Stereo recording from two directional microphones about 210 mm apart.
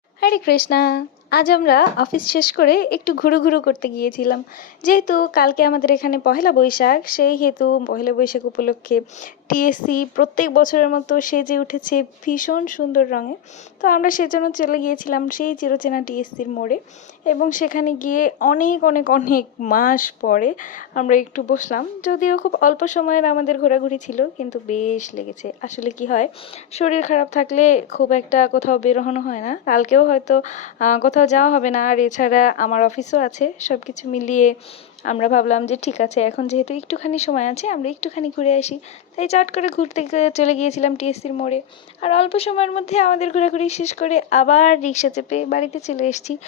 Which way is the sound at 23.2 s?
35° left (ahead or behind).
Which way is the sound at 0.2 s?
50° left (ahead or behind).